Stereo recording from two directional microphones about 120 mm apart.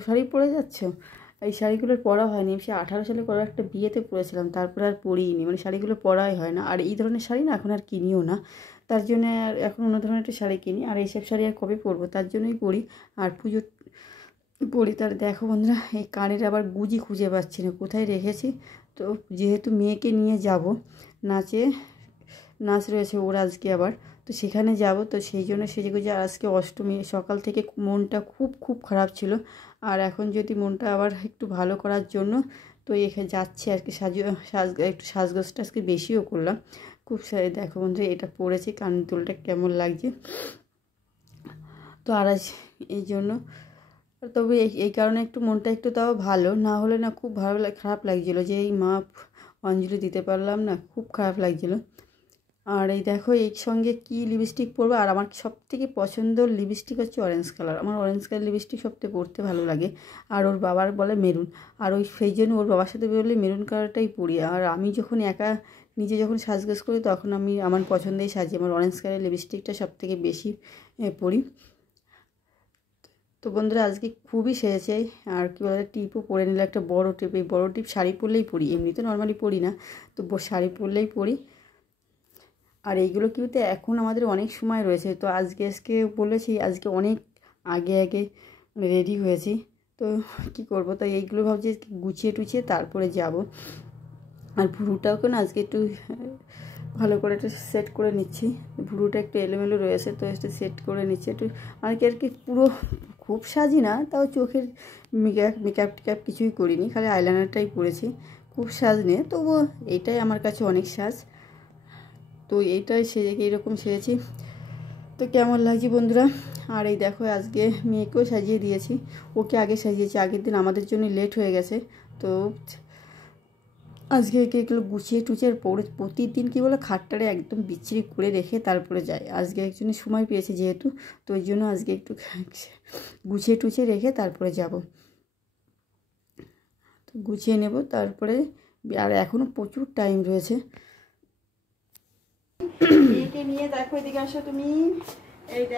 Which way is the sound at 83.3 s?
25° left (ahead or behind).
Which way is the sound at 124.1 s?
35° left (ahead or behind).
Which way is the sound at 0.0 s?
30° left (ahead or behind).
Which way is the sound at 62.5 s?
25° left (ahead or behind).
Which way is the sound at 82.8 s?
25° left (ahead or behind).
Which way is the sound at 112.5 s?
35° left (ahead or behind).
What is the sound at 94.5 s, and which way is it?
A woman's voice, 25° left (ahead or behind).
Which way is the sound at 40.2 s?
15° left (ahead or behind).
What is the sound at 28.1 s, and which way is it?
Speech, 35° left (ahead or behind).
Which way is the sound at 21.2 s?
30° left (ahead or behind).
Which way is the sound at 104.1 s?
25° left (ahead or behind).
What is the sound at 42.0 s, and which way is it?
Speech, 30° left (ahead or behind).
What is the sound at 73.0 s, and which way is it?
Speech, 25° left (ahead or behind).